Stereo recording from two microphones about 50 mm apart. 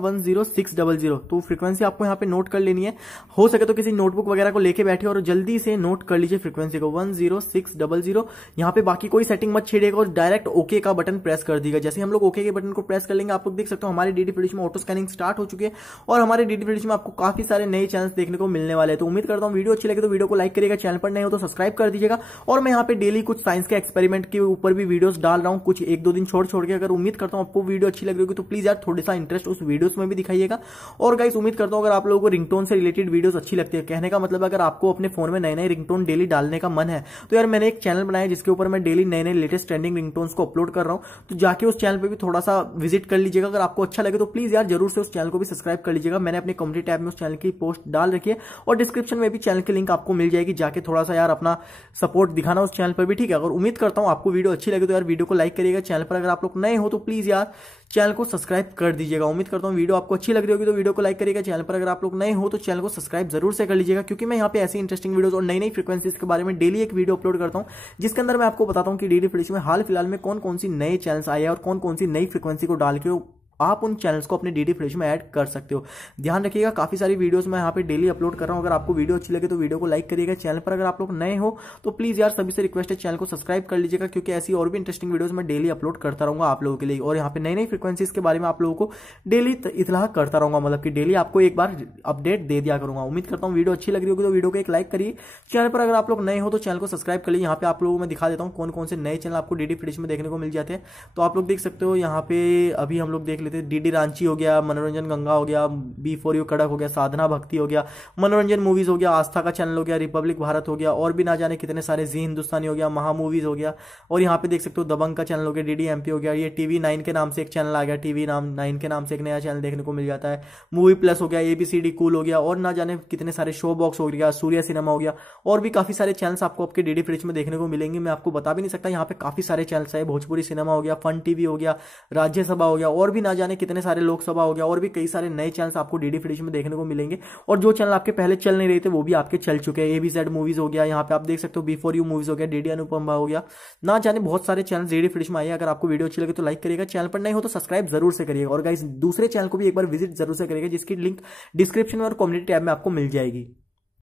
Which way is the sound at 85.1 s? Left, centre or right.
Left.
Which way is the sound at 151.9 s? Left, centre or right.
Left.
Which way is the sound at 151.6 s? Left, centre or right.
Centre.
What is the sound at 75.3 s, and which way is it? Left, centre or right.
Speech, centre.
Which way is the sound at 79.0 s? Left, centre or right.
Left.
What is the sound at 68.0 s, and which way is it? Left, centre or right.
Speech, left.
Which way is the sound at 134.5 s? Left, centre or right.
Centre.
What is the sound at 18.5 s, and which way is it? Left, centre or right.
Speech, left.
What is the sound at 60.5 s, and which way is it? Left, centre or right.
Speech, left.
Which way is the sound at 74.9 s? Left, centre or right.
Centre.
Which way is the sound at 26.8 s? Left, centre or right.
Left.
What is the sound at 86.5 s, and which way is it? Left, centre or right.
Speech, centre.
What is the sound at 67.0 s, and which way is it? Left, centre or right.
Speech, left.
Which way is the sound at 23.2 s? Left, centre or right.
Left.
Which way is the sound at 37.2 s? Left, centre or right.
Centre.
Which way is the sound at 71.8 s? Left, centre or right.
Left.